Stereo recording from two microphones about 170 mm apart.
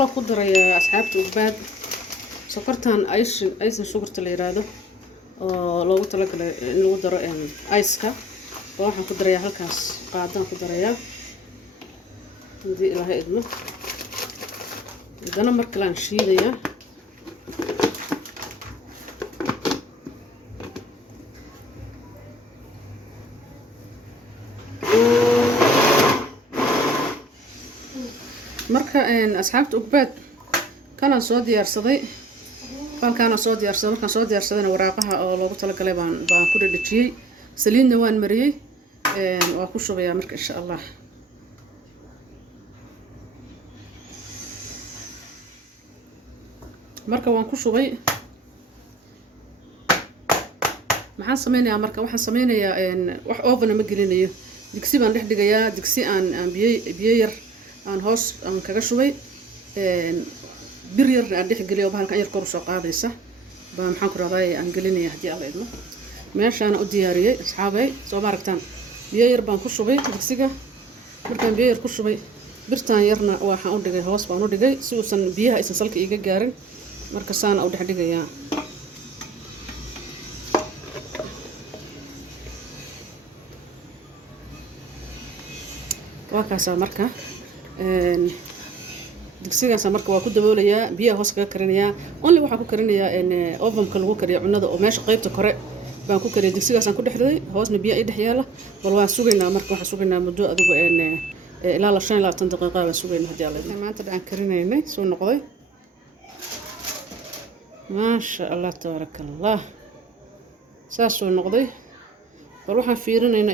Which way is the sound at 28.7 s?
60° right (ahead or behind).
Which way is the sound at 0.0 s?
40° left (ahead or behind).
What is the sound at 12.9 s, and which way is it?
Speech, 55° left (ahead or behind).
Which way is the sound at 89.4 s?
45° right (ahead or behind).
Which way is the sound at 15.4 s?
45° left (ahead or behind).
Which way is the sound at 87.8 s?
50° right (ahead or behind).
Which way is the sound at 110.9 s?
50° right (ahead or behind).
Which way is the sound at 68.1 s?
45° right (ahead or behind).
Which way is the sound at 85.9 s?
50° right (ahead or behind).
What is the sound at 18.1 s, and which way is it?
Typewriter, 5° left (ahead or behind).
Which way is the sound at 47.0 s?
60° right (ahead or behind).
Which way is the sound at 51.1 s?
75° right (ahead or behind).